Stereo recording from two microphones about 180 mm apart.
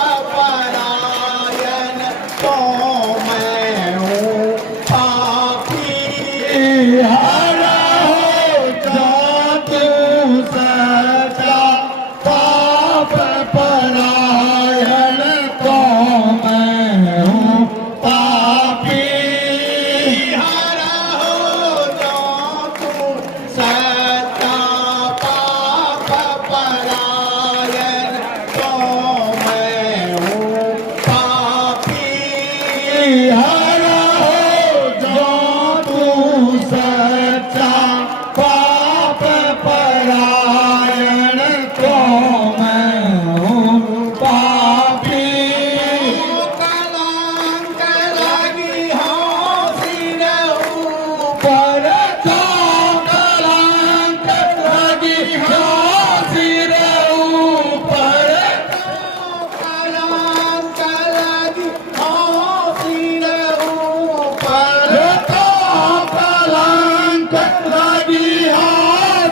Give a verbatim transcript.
परायण तो मैं हूँ पापी हरा हो जा तू सच्चा पाप परायण तो मैं हूँ पापी हरा हो जा तू सच्चा पाप परायण तो मैं हूँ पापी हरा हो जा तू सच्चा पाप परायण तो मैं हूँ पापी कलंक लगी हो सिर ऊपर तो कलंक लगी हो सिर ऊपर कलंक लगी हो सिर ऊपर तो कलंक लगी हो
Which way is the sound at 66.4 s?
25° left (ahead or behind).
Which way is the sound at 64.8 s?
30° left (ahead or behind).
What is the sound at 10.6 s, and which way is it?
Carnatic music, 90° left.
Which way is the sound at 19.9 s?
40° left (ahead or behind).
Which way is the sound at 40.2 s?
40° left (ahead or behind).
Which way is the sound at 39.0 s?
40° left (ahead or behind).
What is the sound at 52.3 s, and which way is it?
Music, 35° left (ahead or behind).